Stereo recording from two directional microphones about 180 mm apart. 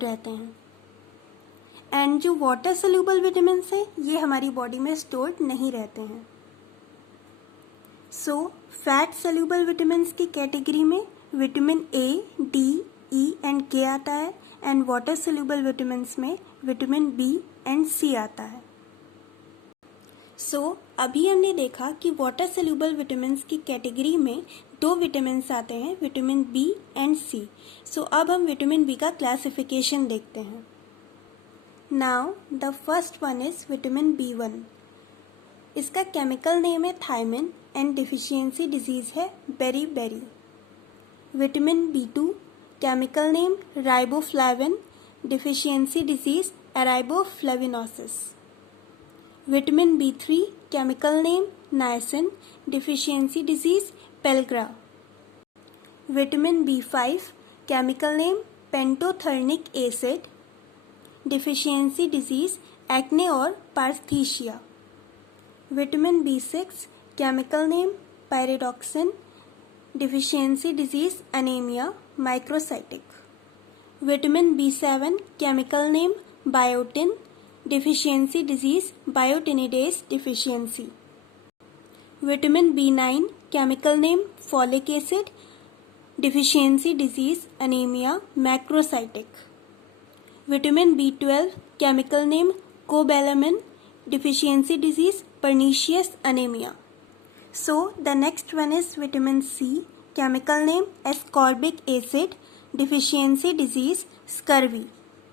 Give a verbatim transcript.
रहते हैं। एंड जो वाटर सोल्यूबल विटामिन है ये हमारी बॉडी में स्टोर्ड नहीं रहते हैं। सो फैट सोल्यूबल विटामिन की कैटेगरी में vitamin A, D, E and के आता है एंड वाटर सोल्यूबल विटामिन में विटामिन बी एंड सी आता है। सो so, अभी हमने देखा कि वाटर सोल्यूबल विटामिन की कैटेगरी में दो विटामिन आते हैं, विटामिन बी एंड सी। सो अब हम विटामिन बी का क्लासिफिकेशन देखते हैं। Now the first one is vitamin B one. इसका केमिकल नेम है थायमिन एंड डिफिशियंसी डिजीज है beriberi. Vitamin B to chemical name riboflavin, deficiency disease एराइबोफ्लेविनोसिस। Vitamin B three chemical name niacin, deficiency disease पेल्ग्रा। Vitamin B five chemical name पेंटोथर्निक acid, deficiency disease acne और पार्थीशिया। Vitamin B six chemical name pyridoxine, deficiency disease anaemia microcytic. Vitamin B seven chemical name biotin, deficiency disease बायोटिनिडेज deficiency. Vitamin B nine chemical name folic acid, deficiency disease anaemia macrocytic. Vitamin B twelve chemical name कोबैलामिन, deficiency disease pernicious anaemia. So the next one is vitamin C chemical name ascorbic acid, deficiency disease scurvy.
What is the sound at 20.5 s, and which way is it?
A woman's voice, 30° left (ahead or behind).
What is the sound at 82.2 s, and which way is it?
Speech, 25° left (ahead or behind).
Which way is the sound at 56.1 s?
15° left (ahead or behind).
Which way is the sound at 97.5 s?
15° left (ahead or behind).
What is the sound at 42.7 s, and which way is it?
A woman's voice, 20° left (ahead or behind).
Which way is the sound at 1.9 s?
20° left (ahead or behind).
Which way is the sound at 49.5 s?
25° left (ahead or behind).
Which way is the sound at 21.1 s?
30° left (ahead or behind).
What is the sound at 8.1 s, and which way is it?
A woman's voice, 15° left (ahead or behind).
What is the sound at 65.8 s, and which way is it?
Speech, 20° left (ahead or behind).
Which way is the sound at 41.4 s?
20° left (ahead or behind).